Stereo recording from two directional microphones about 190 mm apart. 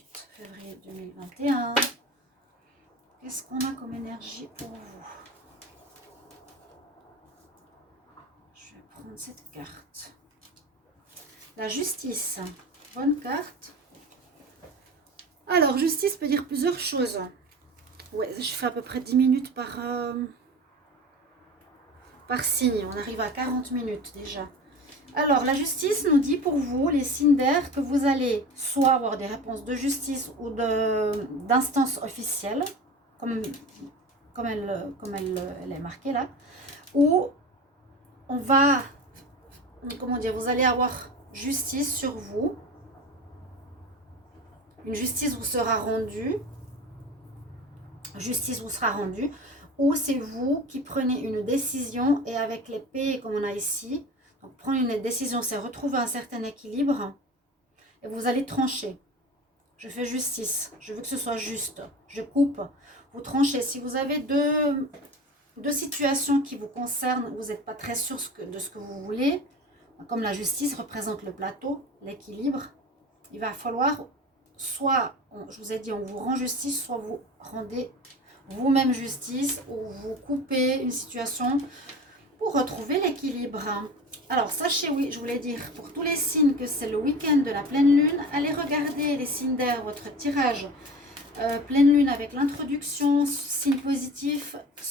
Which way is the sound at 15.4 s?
55° right (ahead or behind).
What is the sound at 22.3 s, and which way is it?
Speech, 60° right (ahead or behind).